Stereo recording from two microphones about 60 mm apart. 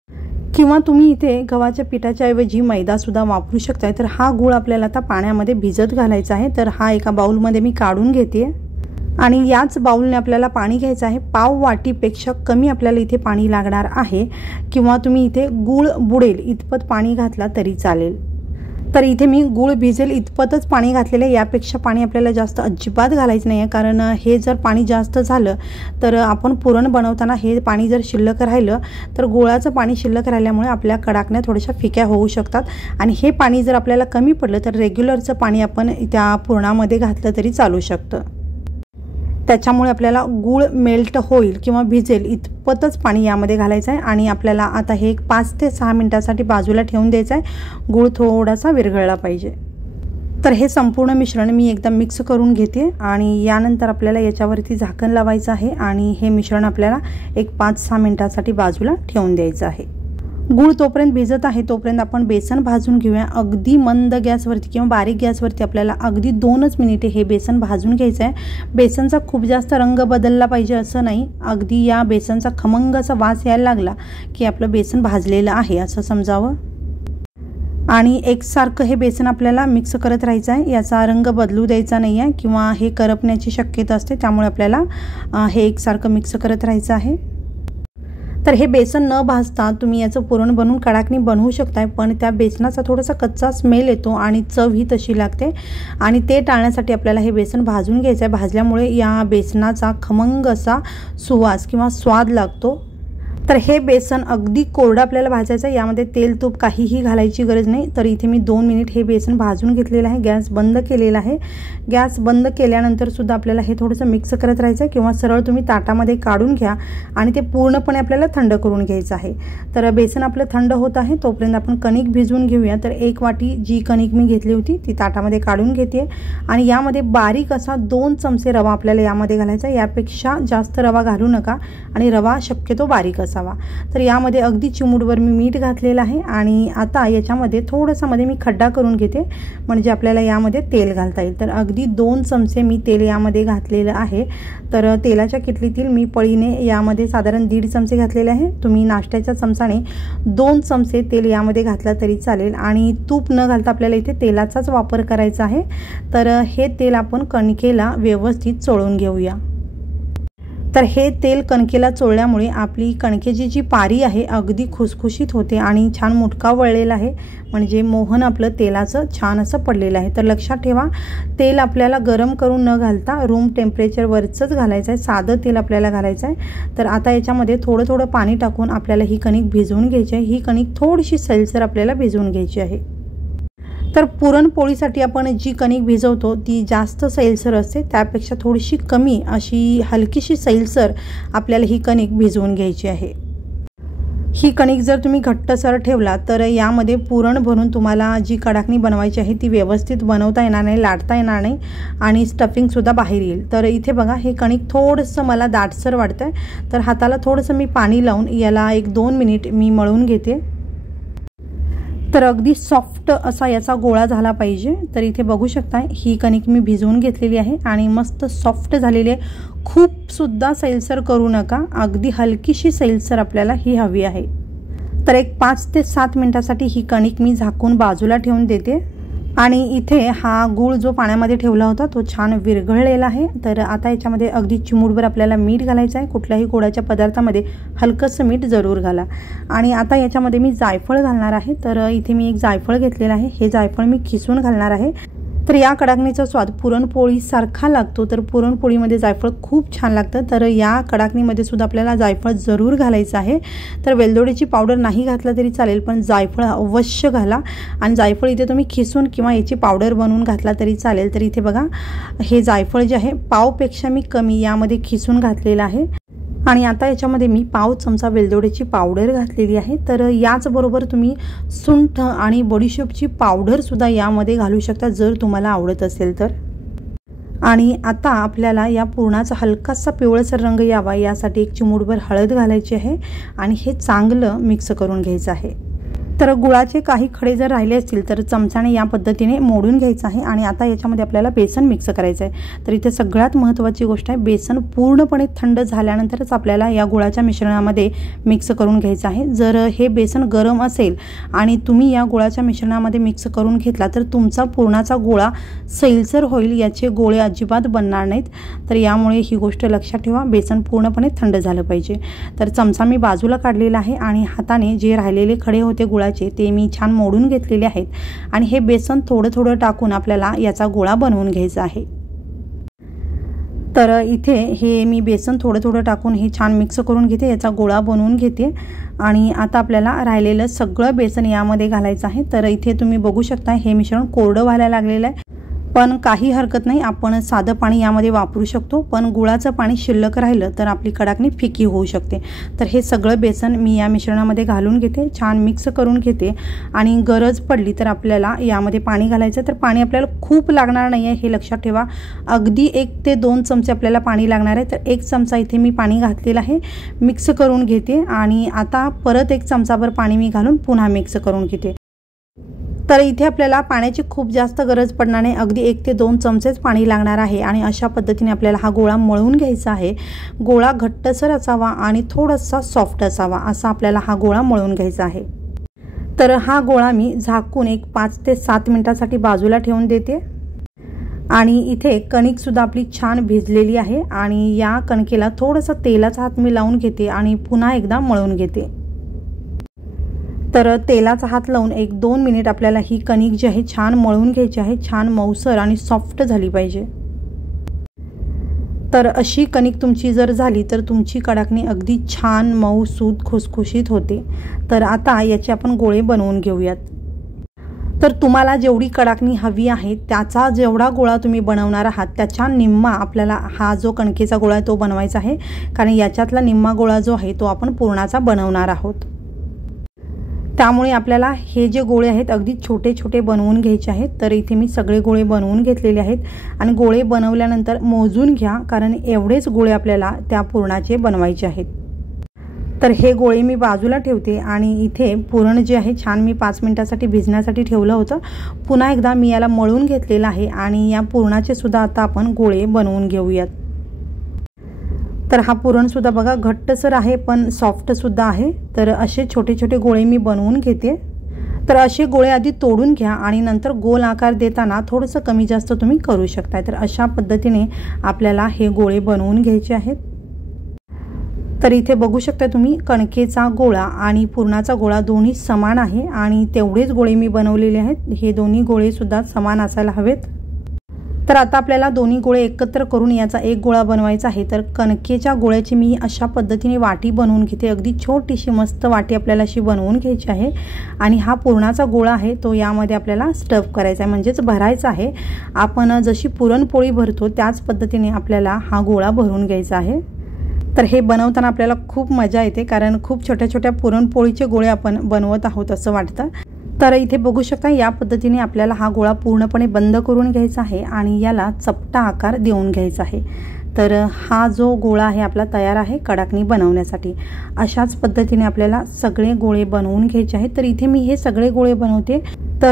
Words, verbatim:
किंवा तुम्ही इथे गव्हाच्या पिठाच्या ऐवजी मैदा सुद्धा वापरू शकता। तर हा गूळ आपल्याला आता पाण्यामध्ये भिजत घालायचा आहे। तर हा एका बाउलमध्ये मी काढून घेते आणि याच बाउलने आपल्याला पाणी घ्यायचं आहे। पाव वाटीपेक्षा कमी आपल्याला इथे पाणी लागणार आहे, किंवा तुम्ही इथे गूळ बुडेल इतपत पाणी घातला तरी चालेल। तर इथे मी गूळ भिजेल इतपतच पाणी घातलेले, यापेक्षा पाणी आपल्याला जास्त अजिबात घालायचं नाही आहे, कारण हे जर पाणी जास्त झालं तर आपण पुरण बनवताना हे पाणी जर शिल्लक राहिलं तर गुळाचं पाणी शिल्लक राहिल्यामुळे आपल्या कडाकण्या थोड्याशा फिक्या होऊ शकतात आणि हे पाणी जर आपल्याला कमी पडलं तर रेग्युलरचं पाणी आपण त्या पुरणामध्ये घातलं तरी चालू शकतं। त्याच्यामुळे आपल्याला गूळ मेल्ट होईल किंवा भिजेल इतपतच पाणी यामध्ये घालायचं आहे आणि आपल्याला आता हे एक पाच ते सहा मिनिटांसाठी बाजूला ठेवून द्यायचं आहे। गूळ थोडासा विरघळला पाहिजे। तर हे संपूर्ण मिश्रण मी एकदम मिक्स करून घेते आणि यानंतर आपल्याला याच्यावरती झाकण लावायचं आहे आणि हे मिश्रण आपल्याला एक पाच सहा मिनिटांसाठी बाजूला ठेवून द्यायचं आहे। गूळ तोपर्यंत भिजत आहे तोपर्यंत आपण बेसन भाजून घेऊया। अगदी मंद गॅसवरती किंवा बारीक गॅसवरती आपल्याला अगदी दोनच मिनिटे हे बेसन भाजून घ्यायचं आहे। बेसनचा खूप जास्त रंग बदलला पाहिजे असं नाही, अगदी या बेसनचा खमंग असा वास यायला लागला की आपलं बेसन भाजलेलं आहे असं समजावं आणि एकसारखं हे बेसन आपल्याला मिक्स करत राहायचं आहे। याचा रंग बदलू द्यायचा नाही आहे किंवा हे करपण्याची शक्यता असते, त्यामुळे आपल्याला हे एकसारखं मिक्स करत राहायचं आहे। तर हे बेसन न भाजता तुम्ही याचं पुरण बनवून कडाकणी बनवू शकताय, पण त्या बेसनाचा थोडासा कच्चा स्मेल येतो आणि चव ही तशी लागते आणि ते टाळण्यासाठी आपल्याला हे बेसन भाजून घ्यायचं आहे। भाजल्यामुळे या बेसनाचा खमंग असा सुवास किंवा स्वाद लागतो। तर हे बेसन अगदी कोरडं आपल्याला भाजायचं आहे, यामध्ये तेल तूप काहीही घालायची गरज नाही। तर इथे मी दोन मिनिट हे बेसन भाजून घेतलेलं आहे। गॅस बंद केलेला आहे। गॅस बंद केल्यानंतर सुद्धा आपल्याला हे थोडंसं मिक्स करत राहायचं आहे किंवा सरळ तुम्ही ताटामध्ये काढून घ्या आणि ते पूर्णपणे आपल्याला थंड करून घ्यायचं आहे। तर बेसन आपलं थंड होत आहे तोपर्यंत आपण कणिक भिजवून घेऊया। तर एक वाटी जी कणिक मी घेतली होती ती ताटामध्ये काढून घेते आणि यामध्ये बारीक असा दोन चमचे रवा आपल्याला यामध्ये घालायचा। यापेक्षा जास्त रवा घालू नका आणि रवा शक्यतो बारीक असावा। तर यामध्ये अगदी चिमूटभर मी मीठ घातलेलं आहे आणि आता याच्यामध्ये थोडंसं मध्ये मी खड्डा करून घेते म्हणजे आपल्याला यामध्ये तेल घालता येईल। तर अगदी दोन चमचे मी तेल यामध्ये घातलेलं आहे। तर तेलाच्या किटलीतील मी पळीने यामध्ये साधारण दीड चमचे घातलेले आहे। तुम्ही नाश्त्याच्या चमचाने दोन चमचे तेल यामध्ये घातला तरी चालेल आणि तूप न घालता आपल्याला इथे तेलाचाच वापर करायचा आहे। तर हे तेल आपण कणकेला व्यवस्थित चोळून घेऊया। तर हे तेल कणकेला चोळल्यामुळे आपली कणकेची जी पारी आहे अगदी खुसखुशीत होते आणि छान मुटका वळलेला आहे, म्हणजे मोहन आपलं तेलाचं छान असं पडलेलं आहे। तर लक्षात ठेवा, तेल आपल्याला गरम करून न घालता रूम टेम्परेचरवरचंच घालायचं आहे, साधं तेल आपल्याला घालायचं आहे। तर आता याच्यामध्ये थोडं थोडं पाणी टाकून आपल्याला ही कणिक भिजवून घ्यायची आहे। ही कणिक थोडीशी सैलसर आपल्याला भिजवून घ्यायची आहे। तर पुरणपोळीसाठी आपण जी कणिक भिजवतो ती जास्त सैलसर असते, त्यापेक्षा थोडीशी कमी अशी हलकीशी सैलसर आपल्याला ही कणिक भिजवून घ्यायची आहे। ही कणिक जर तुम्ही घट्टसर ठेवला तर यामध्ये पुरण भरून तुम्हाला जी कडाकणी बनवायची आहे ती व्यवस्थित बनवता येणार नाही, लाटता येणार नाही आणि स्टफिंगसुद्धा बाहेर येईल। तर इथे बघा, हे कणिक थोडंसं मला दाटसर वाटतं आहे, तर हाताला थोडंसं मी पाणी लावून याला एक दोन मिनिट मी मळून घेते। तर अगदी सॉफ्ट असा याचा गोळा झाला पाहिजे। तर इथे बघू शकता ही कणिक मी भिजवून घेतलेली आहे आणि मस्त सॉफ्ट झालेली आहे। खूप सुद्धा सैलसर करू नका, अगदी हलकीशी सैलसर आपल्याला ही हवी आहे। तर एक पाच ते सात मिनिटांसाठी ही कणिक मी झाकून बाजूला ठेवून देते आणि इथे हा गूळ जो पाण्यामध्ये ठेवला होता तो छान विरघळलेला आहे। तर आता याच्यामध्ये अगदी चिमूटभर आपल्याला मीठ घालायचं आहे। कुठल्याही गोडाच्या पदार्थामध्ये हलकंसं मीठ जरूर घाला आणि आता याच्यामध्ये मी जायफळ घालणार आहे। तर इथे मी एक जायफळ घेतलेलं आहे, हे जायफळ मी खिसून घालणार आहे। तर या कडाकणीचा स्वाद पुरणपोळीसारखा लागतो, तर पुरणपोळीमध्ये जायफळ खूप छान लागतं। तर या कडाकणीमध्ये सुद्धा आपल्याला जायफळ जरूर घालायचं आहे। तर वेलदोड्याची पावडर नाही घातला तरी चालेल, पण जायफळ अवश्य घाला आणि जायफळ इथे तुम्ही खिसून किंवा याची पावडर बनवून घातला तरी चालेल। तर इथे बघा, हे जायफळ जे आहे पावपेक्षा मी कमी यामध्ये खिसून घातलेलं आहे। आणि आता याच्यामध्ये मी पाव चमचा वेलदोड्याची पावडर घातलेली आहे। तर याचबरोबर तुम्ही सुंठ आणि बडीशेपची पावडर सुद्धा यामध्ये घालू शकता जर तुम्हाला आवडत असेल तर। आणि आता आपल्याला या पुरणाचा हलकासा पिवळसर रंग यावा यासाठी एक चिमूटभर हळद घालायची आहे आणि हे चांगलं मिक्स करून घ्यायचं आहे। तर गुळाचे काही खडे जर राहिले असतील तर चमच्याने या पद्धतीने मोडून घ्यायचं आहे। आणि आता याच्यामध्ये आपल्याला बेसन मिक्स करायचं आहे। तर इथे सगळ्यात महत्त्वाची गोष्ट आहे, बेसन पूर्णपणे थंड झाल्यानंतरच आपल्याला या गुळाच्या मिश्रणामध्ये मिक्स करून घ्यायचं आहे। जर हे बेसन गरम असेल आणि तुम्ही या गुळाच्या मिश्रणामध्ये मिक्स करून घेतला तर तुमचा पुरणाचा गोळा सैलसर होईल, याचे गोळे अजिबात बनणार नाहीत। तर यामुळे ही गोष्ट लक्षात ठेवा, बेसन पूर्णपणे थंड झालं पाहिजे। तर चमचा मी बाजूला काढलेला आहे आणि हाताने जे राहिलेले खडे होते गुळाचे ते मी छान मोडून घेतलेले आहेत आणि हे बेसन थोडं थोडं टाकून आपल्याला याचा गोळा बनवून घ्यायचा आहे। तर इथे हे मी बेसन थोडं थोडं टाकून हे छान मिक्स करून घेते, याचा गोळा बनवून घेते। आणि आता आपल्याला राहिलेलं सगळं बेसन यामध्ये घालायचं आहे। तर इथे तुम्ही बघू शकता हे मिश्रण कोरडं व्हायला लागलेलं आहे, पण काही हरकत नाही, आपण साधं पाणी यामध्ये वापरू शकतो। पण गुळाचं पाणी शिल्लक राहिलं तर आपली कडाकणी फिकी होऊ शकते। तर हे सगळं बेसन मी या मिश्रणामध्ये घालून घेते, छान मिक्स करून घेते आणि गरज पडली तर आपल्याला यामध्ये पाणी घालायचं। तर पाणी आपल्याला खूप लागणार नाही आहे हे लक्षात ठेवा, अगदी एक ते दोन चमचे आपल्याला पाणी लागणार आहे। तर एक चमचा इथे मी पाणी घातलेलं आहे, मिक्स करून घेते आणि आता परत एक चमचाभर पाणी मी घालून पुन्हा मिक्स करून घेते। तर इथे आपल्याला पाण्याची खूप जास्त गरज पडणार नाही, अगदी एक ते दोन चमचेच पाणी लागणार आहे। आणि अशा पद्धतीने आपल्याला हा गोळा मळून घ्यायचा आहे। गोळा घट्टसर असावा आणि थोडासा सॉफ्ट असावा असा आपल्याला हा गोळा मळून घ्यायचा आहे। तर हा गोळा मी झाकून एक पाच ते सात मिनिटांसाठी बाजूला ठेवून देते। आणि इथे कणिक सुद्धा आपली छान भिजलेली आहे आणि या कणकेला थोडासा तेलाचा हात मी लावून घेते आणि पुन्हा एकदा मळून घेते। तर तेलाचा हात लावून एक दोन मिनिट आपल्याला ही कणिक जी आहे छान मळून घ्यायची आहे, छान मऊसर आणि सॉफ्ट झाली पाहिजे। तर अशी कणिक तुमची जर झाली तर तुमची कडाकणी अगदी छान मऊ सूद खुसखुशीत होते। तर आता याचे आपण गोळे बनवून घेऊयात। तर तुम्हाला जेवढी कडाकणी हवी आहे त्याचा जेवढा गोळा तुम्ही बनवणार आहात त्याच्या निम्मा आपल्याला हा जो कणकेचा गोळा आहे तो बनवायचा आहे, कारण याच्यातला निम्मा गोळा जो आहे तो आपण पुरणाचा बनवणार आहोत। त्यामुळे आपल्याला हे जे गोळे आहेत अगदी छोटे छोटे बनवून घ्यायचे आहेत। तर इथे मी सगळे गोळे बनवून घेतलेले आहेत आणि गोळे बनवल्यानंतर मोजून घ्या, कारण एवढेच गोळे आपल्याला त्या पुरणाचे बनवायचे आहेत। तर हे गोळे मी बाजूला ठेवते आणि इथे पुरण जे आहे छान मी पाच मिनिटांसाठी भिजण्यासाठी ठेवलं होतं, पुन्हा एकदा मी याला मळून घेतलेलं आहे आणि या पुरणाचे सुद्धा आता आपण गोळे बनवून घेऊयात। तर हा पुरण सुद्धा बघा घट्टसर आहे पण सॉफ्ट सुद्धा आहे। तर असे छोटे छोटे गोळे मी बनवून घेते। तर असे गोळे आधी तोडून घ्या आणि नंतर गोल आकार देताना थोडंसं कमी जास्त तुम्ही करू शकता। तर अशा पद्धतीने आपल्याला हे गोळे बनवून घ्यायचे आहेत। तर इथे बघू शकता तुम्ही कणकेचा गोळा आणि पुरणाचा गोळा दोन्ही समान आहे आणि तेवढेच गोळे मी बनवलेले आहेत। हे दोन्ही गोळे सुद्धा समान असायला हवेत। तर आता आपल्याला दोन्ही गोळे एकत्र करून याचा एक गोळा बनवायचा आहे। तर कणकेच्या गोळ्याची मी अशा पद्धतीने वाटी बनवून घेते, अगदी छोटीशी मस्त वाटी आपल्याला अशी बनवून घ्यायची आहे। आणि हा पुरणाचा गोळा आहे तो यामध्ये आपल्याला स्टफ करायचा आहे, म्हणजेच भरायचा आहे। आपण जशी पुरणपोळी भरतो त्याच पद्धतीने आपल्याला हा गोळा भरून घ्यायचा आहे। तर हे बनवताना आपल्याला खूप मजा येते, कारण खूप छोट्या छोट्या पुरणपोळीचे गोळे आपण बनवत आहोत असं वाटतं। तर इथे बघू शकता या पद्धतीने आपल्याला हा गोळा पूर्णपणे बंद करून घ्यायचा आहे आणि याला चपटा आकार देऊन घ्यायचा आहे। तर हा जो गोळा आहे आपला तयार आहे कडाकणी बनवण्यासाठी। अशाच पद्धतीने आपल्याला सगळे गोळे बनवून घ्यायचे आहेत। तर इथे मी हे सगळे गोळे बनवते। तर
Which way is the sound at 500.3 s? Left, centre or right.
Right.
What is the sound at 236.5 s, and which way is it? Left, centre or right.
A woman's voice, centre.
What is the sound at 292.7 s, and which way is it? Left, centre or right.
Speech, centre.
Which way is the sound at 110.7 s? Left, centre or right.
Right.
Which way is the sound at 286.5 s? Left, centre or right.
Right.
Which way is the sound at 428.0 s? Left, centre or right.
Centre.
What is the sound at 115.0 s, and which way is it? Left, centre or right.
Speech, right.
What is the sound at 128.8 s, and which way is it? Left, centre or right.
A woman's voice, right.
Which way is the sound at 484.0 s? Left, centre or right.
Centre.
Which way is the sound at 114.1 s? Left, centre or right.
Right.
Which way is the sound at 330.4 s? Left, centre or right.
Centre.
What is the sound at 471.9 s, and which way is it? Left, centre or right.
Speech, centre.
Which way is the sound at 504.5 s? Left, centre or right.
Centre.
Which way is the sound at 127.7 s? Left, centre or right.
Centre.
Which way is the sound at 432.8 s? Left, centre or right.
Right.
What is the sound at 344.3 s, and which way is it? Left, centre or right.
A woman's voice, right.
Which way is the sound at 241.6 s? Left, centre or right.
Right.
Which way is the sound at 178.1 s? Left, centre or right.
Right.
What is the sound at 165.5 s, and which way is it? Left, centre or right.
A woman's voice, centre.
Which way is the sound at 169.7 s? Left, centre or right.
Right.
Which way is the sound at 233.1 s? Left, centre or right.
Right.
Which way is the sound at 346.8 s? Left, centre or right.
Centre.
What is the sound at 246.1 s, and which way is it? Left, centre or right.
A woman's voice, centre.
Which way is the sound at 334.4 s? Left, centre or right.
Right.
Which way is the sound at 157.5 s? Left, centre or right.
Right.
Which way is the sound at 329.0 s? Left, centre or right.
Right.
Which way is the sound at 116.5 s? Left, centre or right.
Right.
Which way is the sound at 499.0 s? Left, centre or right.
Centre.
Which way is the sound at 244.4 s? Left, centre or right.
Right.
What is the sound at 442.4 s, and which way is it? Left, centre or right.
Speech, right.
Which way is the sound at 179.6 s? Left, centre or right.
Centre.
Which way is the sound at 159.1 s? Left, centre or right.
Centre.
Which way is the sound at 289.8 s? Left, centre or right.
Right.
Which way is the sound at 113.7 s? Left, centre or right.
Right.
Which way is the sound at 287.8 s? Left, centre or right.
Centre.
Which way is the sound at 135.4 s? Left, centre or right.
Right.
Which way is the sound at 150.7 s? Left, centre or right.
Right.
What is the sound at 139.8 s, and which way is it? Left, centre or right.
A woman's voice, right.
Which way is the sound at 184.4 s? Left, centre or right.
Centre.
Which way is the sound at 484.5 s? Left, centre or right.
Right.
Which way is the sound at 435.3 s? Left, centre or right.
Centre.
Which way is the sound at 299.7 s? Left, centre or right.
Centre.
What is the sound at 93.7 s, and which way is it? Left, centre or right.
A woman's voice, centre.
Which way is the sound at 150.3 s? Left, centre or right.
Centre.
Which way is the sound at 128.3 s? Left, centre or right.
Right.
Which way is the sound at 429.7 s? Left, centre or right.
Right.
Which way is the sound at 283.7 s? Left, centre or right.
Centre.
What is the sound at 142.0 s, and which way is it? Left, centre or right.
A woman's voice, centre.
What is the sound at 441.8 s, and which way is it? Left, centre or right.
A woman's voice, right.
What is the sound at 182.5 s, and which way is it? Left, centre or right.
A woman's voice, centre.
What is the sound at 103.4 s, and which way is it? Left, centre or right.
Speech, right.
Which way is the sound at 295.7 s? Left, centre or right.
Right.